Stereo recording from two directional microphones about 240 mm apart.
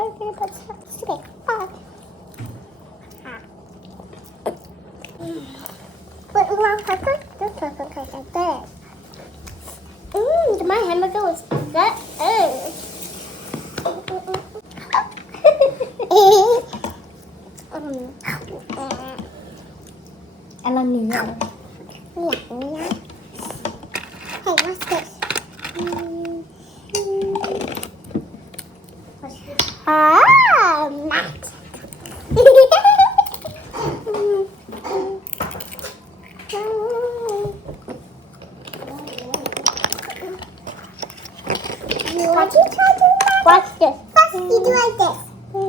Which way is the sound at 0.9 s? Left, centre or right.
Centre.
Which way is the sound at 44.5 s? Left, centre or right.
Centre.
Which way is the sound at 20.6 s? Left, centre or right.
Left.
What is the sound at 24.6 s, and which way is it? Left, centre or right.
Typing, centre.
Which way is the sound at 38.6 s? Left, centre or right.
Right.